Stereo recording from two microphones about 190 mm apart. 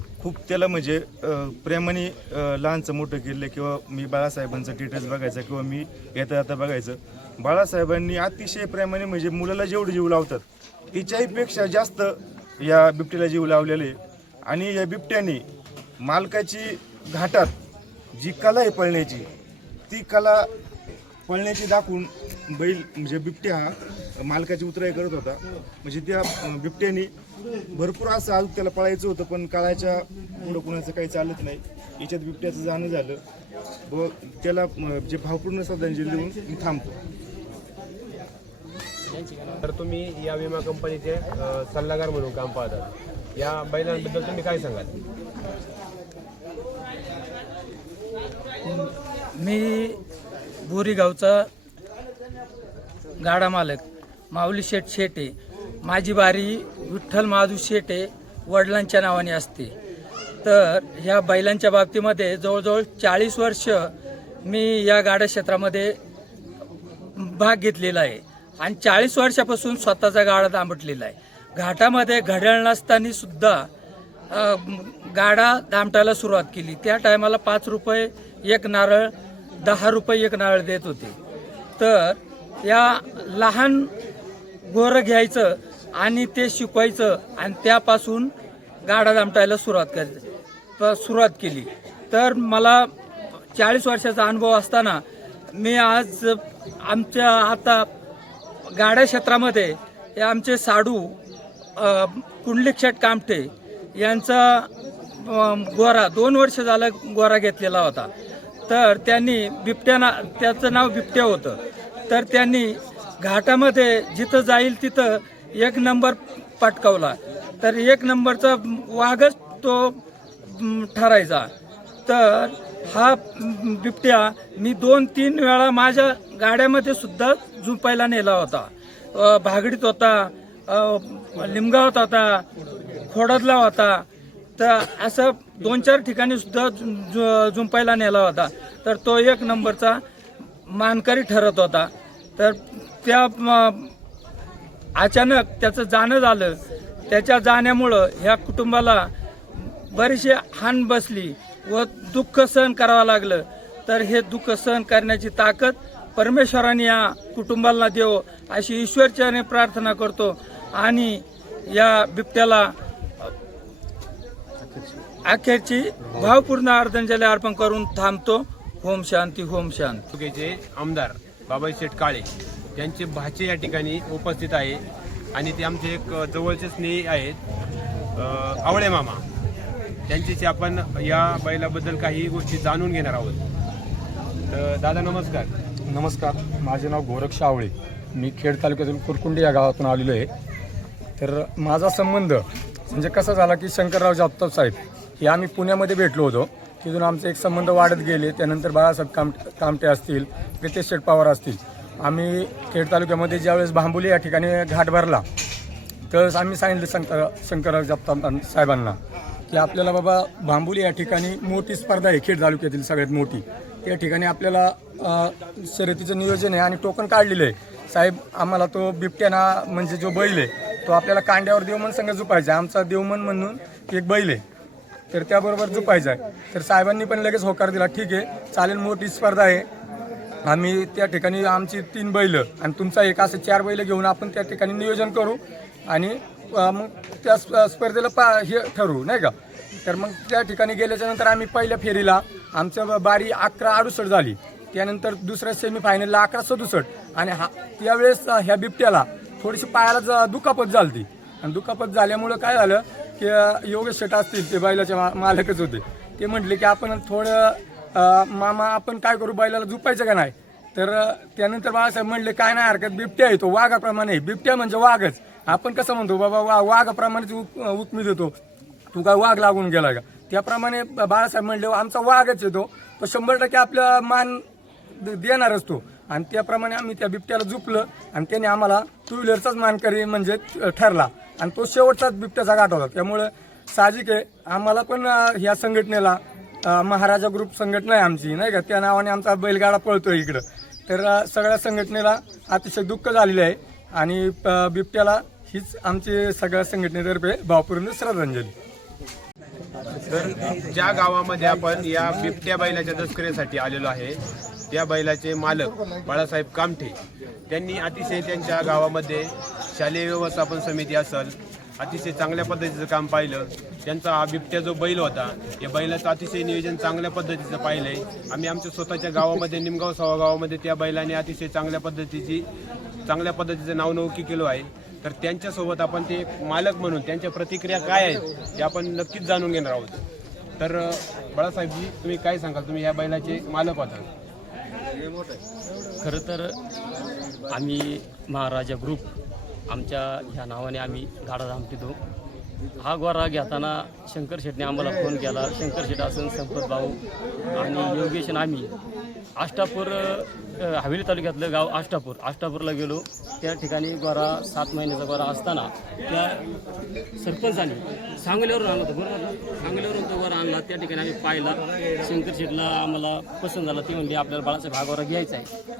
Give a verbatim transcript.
खूप त्याला म्हणजे प्रेमाने लहानचं मोठं केलं किंवा मी बाळासाहेबांचं स्टेटस बघायचं किंवा मी येता येता बघायचं. बाळासाहेबांनी अतिशय प्रेमाने म्हणजे मुलाला जेवढं जीव लावतात तिच्याहीपेक्षा जास्त या बिबट्याला जीव लावलेले. आणि या बिबट्याने मालकाची घाटात जी कला आहे पळण्याची ती कला पळण्याची दाखवून बैल म्हणजे बिबट्या हा मालकाची उतराई करत होता. म्हणजे त्या बिबट्याने भरपूर असं आज त्याला पळायचं होतं पण काळाच्या पुढं कुणाचं काही चालत नाही. याच्यात बिबट्याचं जाणं झालं व त्याला जे भावपूर्ण श्रद्धांजली देऊन मी थांबतो. तर तुम्ही या विमा कंपनीचे सल्लागार म्हणून काम पाहता, या बैलांबद्दल तुम्ही काय सांगाल? मी बोरी गावचा गाडा मालक माऊली शेठ शेटे. माझी बारी विठ्ठल महादू शेटे वडिलांच्या नावाने असते. तर ह्या बैलांच्या बाबतीमध्ये जवळजवळ चाळीस वर्ष मी या गाडा क्षेत्रामध्ये भाग घेतलेला आहे आणि चाळीस वर्षापासून स्वतःचा गाडा दांबटलेला आहे. घाटामध्ये घड्याळ नसताना सुद्धा गाडा दामटायला सुरुवात केली. त्या टायमाला पाच रुपये एक नारळ दहा रुपये एक नारळ देत होते. तर या लहान गोरं घ्यायचं आणि ते शिकवायचं आणि त्यापासून गाडा दामटायला सुरुवात करायची सुरुवात केली. तर मला चाळीस वर्षाचा अनुभव असताना मी आज आमच्या आता गाड्या क्षेत्रामध्ये हे आमचे साडू कुंडलिक शेठ कामटे यांचा गोरा दोन वर्ष झालं गोरा घेतलेला होता. तर त्यांनी बिबट्याना त्याचं नाव बिबट्या होतं. तर त्यांनी घाटामध्ये जिथं जाईल तिथं एक नंबर पटकावला. तर एक नंबरचा वाघच तो ठरायचा. तर हा बिबट्या मी दोन तीन वेळा माझ्या गाड्यामध्ये सुद्धा झुंपायला नेला होता. भागडीत होता, लिमगावात होता, खोडदला होता. तर असं दोन चार ठिकाणी सुद्धा झुंपायला नेला होता. तर तो एक नंबरचा मानकरी ठरत होता. तर त्या अचानक त्याचं जाणं झालं. त्याच्या जाण्यामुळं ह्या कुटुंबाला बरीचशी हाण बसली व दुःख सहन करावं लागलं. तर हे दुःख सहन करण्याची ताकद परमेश्वराने या कुटुंबाला देव अशी ईश्वरचरणी प्रार्थना करतो. आणि या बिबट्याला अखेरची भावपूर्ण आदरांजली अर्पण करून थांबतो. होम शांती, होम शांती. आमदार बाबाजी शेठ काळे त्यांचे भाचे या ठिकाणी उपस्थित आहे आणि ते आमचे एक जवळचे स्नेही आहेत आवळे मामा. त्यांच्याशी आपण या बैलाबद्दल काही गोष्टी जाणून घेणार आहोत. तर दादा नमस्कार. नमस्कार. माझे नाव गोरक्ष आवळे. मी खेड तालुक्यातील कुरकुंडी या गावातून आलेलो आहे. तर माझा संबंध म्हणजे कसं झालं की शंकरराव जगताप साहेब हे आम्ही पुण्यामध्ये भेटलो होतो, तिथून आमचे एक संबंध वाढत गेले. त्यानंतर बाळासाहेब कामटे कामटे असतील, प्रितेश शेठ पवार असतील. आम्ही खेड तालुक्यामध्ये ज्यावेळेस भांबुली या ठिकाणी घाट भरला तर आम्ही सांगितलं शंकर शंकरराव जगताप साहेबांना की आपल्याला बाबा भांबुली या ठिकाणी मोठी स्पर्धा आहे, खेड तालुक्यातील सगळ्यात मोठी. त्या ठिकाणी आपल्याला शर्यतीचं नियोजन आहे आणि टोकन काढलेलं आहे. साहेब आम्हाला तो बिबट्याना म्हणजे जो बैल आहे तो आपल्याला कांड्यावर देवमन संघ झुपायचा आहे. आमचा देवमन म्हणून एक बैल आहे तर त्याबरोबर झुपायचा आहे. तर साहेबांनी पण लगेच होकार दिला, ठीक आहे चालेल, मोठी स्पर्धा आहे. आम्ही त्या ठिकाणी आमची तीन बैल आणि तुमचा एक असे चार बैल घेऊन आपण त्या ठिकाणी नियोजन करू आणि मग त्या स्पर्धेला पा हे ठरवू नाही का. तर मग त्या ठिकाणी गेल्याच्यानंतर आम्ही पहिल्या फेरीला आमच्या बारी अकरा अडुसष्ट झाली. त्यानंतर दुसऱ्या सेमीफायनलला अकरा सदुसष्ट आणि हा त्यावेळेस ह्या बिबट्याला थोडीशी पायाला दुखापत झाली आणि दुखापत झाल्यामुळं काय झालं की योगेश शेठ असतील ते बैलाचे मा मालकच होते, ते म्हटले की आपण थोडं मामा आपण काय करू, बैलाला झुपायचं का नाही. तर त्यानंतर बाळासाहेब म्हणले काय नाही हरकत, बिबट्या आहे तो वाघाप्रमाणे, बिबट्या म्हणजे वाघच. आपण कसं म्हणतो बाबा वा वाघाप्रमाणेच उक उकमी देतो, तू काय वाघ लागून गेला का, त्याप्रमाणे बाळासाहेब म्हणले आमचा वाघच येतो तो शंभर टक्के आपला मान देणारच तो. आणि त्याप्रमाणे आम्ही त्या बिबट्याला झुपलं आणि त्याने आम्हाला टू व्हीलरचाच मानकरी म्हणजे ठरला आणि तो शेवटचाच बिबट्याचा घाट होता. त्यामुळं साहजिक आहे आम्हाला पण ह्या संघटनेला महाराजा ग्रुप संघटना आहे आमची नाही का, त्या नावाने आमचा बैलगाडा पळतो इकडं. तर सगळ्या संघटनेला अतिशय दुःख झालेलं आहे आणि बिबट्याला हीच आमची सगळ्या संघटनेतर्फे भावपूर्ण श्रद्धांजली. तर ज्या गावामध्ये आपण या बिबट्या बैलाच्या दसकरीसाठी आलेलो आहे त्या बैलाचे मालक बाळासाहेब कामटे त्यांनी अतिशय त्यांच्या गावामध्ये शालेय व्यवस्थापन समिती असेल अतिशय चांगल्या पद्धतीचं काम पाहिलं. त्यांचा हा बिबट्या जो बैल होता या बैलाचं अतिशय नियोजन चांगल्या पद्धतीचं पाहिलं आहे. आम्ही आमच्या स्वतःच्या गावामध्ये निमगाव सवा गावामध्ये त्या बैलाने अतिशय चांगल्या पद्धतीची चांगल्या पद्धतीचं नावनौकी केलो आहे. तर त्यांच्यासोबत आपण ते मालक म्हणून त्यांच्या प्रतिक्रिया काय आहेत ते आपण नक्कीच जाणून घेणार आहोत. तर बाळासाहेबजी तुम्ही काय सांगाल, तुम्ही या बैलाचे मालक होता. खरं तर आम्ही महाराजा ग्रुप आमच्या ह्या नावाने आम्ही गाडा थांबतो. हा गोरा घेताना शंकर शेठने आम्हाला फोन केला. शंकर शेठ असून संपत भाऊ आणि योगेशन आम्ही आष्टापूर हवेली तालुक्यातलं गाव आष्टापूर आष्टापूरला गेलो. त्या ठिकाणी गोरा सात महिन्याचा गोरा असताना त्या सरपंचाने सांगलीवरून आणला होता, बरोबर ना, सांगलीवरून तो गोरा आणला. त्या ठिकाणी आम्ही पाहिला. शंकर शेठला आम्हाला पसंत झाला. ती म्हणली आपल्याला बाळासाहेब हा गोरा घ्यायचा आहे.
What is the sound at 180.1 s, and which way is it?
Speech, 10° right (ahead or behind).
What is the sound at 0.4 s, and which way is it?
A man's voice, 5° right (ahead or behind).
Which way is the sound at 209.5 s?
25° left (ahead or behind).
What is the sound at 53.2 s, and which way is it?
Speech, 5° left (ahead or behind).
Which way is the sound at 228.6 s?
5° right (ahead or behind).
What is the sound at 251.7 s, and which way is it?
Speech, 10° left (ahead or behind).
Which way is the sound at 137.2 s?
5° left (ahead or behind).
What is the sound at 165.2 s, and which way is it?
Speech, centre (ahead or behind).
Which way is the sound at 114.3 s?
5° left (ahead or behind).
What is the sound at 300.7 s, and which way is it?
A man's voice, 5° left (ahead or behind).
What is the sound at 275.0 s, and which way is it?
Speech, 10° left (ahead or behind).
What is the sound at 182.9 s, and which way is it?
Speech, 5° right (ahead or behind).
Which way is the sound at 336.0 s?
Centre (ahead or behind).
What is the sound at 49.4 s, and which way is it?
A man's voice, centre (ahead or behind).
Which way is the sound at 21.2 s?
35° right (ahead or behind).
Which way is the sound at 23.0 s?
55° right (ahead or behind).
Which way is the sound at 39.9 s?
10° left (ahead or behind).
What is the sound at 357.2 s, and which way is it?
A man's voice, 45° left (ahead or behind).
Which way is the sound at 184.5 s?
10° right (ahead or behind).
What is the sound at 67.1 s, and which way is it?
A man's voice, 5° left (ahead or behind).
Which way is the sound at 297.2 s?
Centre (ahead or behind).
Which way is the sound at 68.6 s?
Centre (ahead or behind).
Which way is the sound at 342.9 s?
5° left (ahead or behind).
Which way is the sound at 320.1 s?
10° right (ahead or behind).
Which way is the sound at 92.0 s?
5° left (ahead or behind).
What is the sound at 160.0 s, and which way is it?
A man's voice, 10° left (ahead or behind).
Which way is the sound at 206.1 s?
15° right (ahead or behind).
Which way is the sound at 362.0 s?
50° left (ahead or behind).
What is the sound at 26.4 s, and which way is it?
Speech, 60° right (ahead or behind).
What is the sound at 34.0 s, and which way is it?
Speech, 55° right (ahead or behind).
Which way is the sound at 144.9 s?
5° left (ahead or behind).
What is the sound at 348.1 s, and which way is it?
A man's voice, 5° left (ahead or behind).